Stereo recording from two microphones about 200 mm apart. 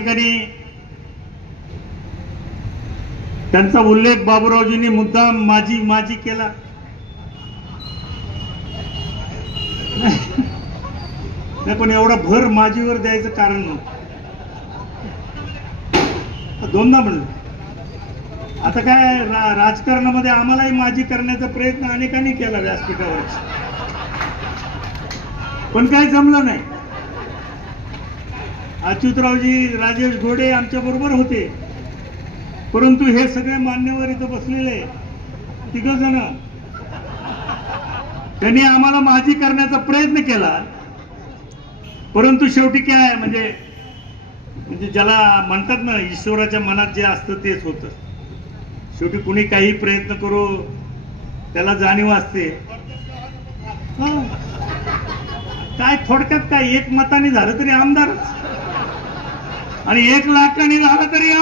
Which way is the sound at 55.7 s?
40° left (ahead or behind).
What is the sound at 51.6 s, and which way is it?
Speech, 45° left (ahead or behind).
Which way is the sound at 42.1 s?
45° left (ahead or behind).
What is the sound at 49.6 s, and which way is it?
Speech, 30° right (ahead or behind).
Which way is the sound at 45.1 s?
45° left (ahead or behind).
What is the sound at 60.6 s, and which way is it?
Speech, 45° left (ahead or behind).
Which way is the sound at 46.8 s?
30° right (ahead or behind).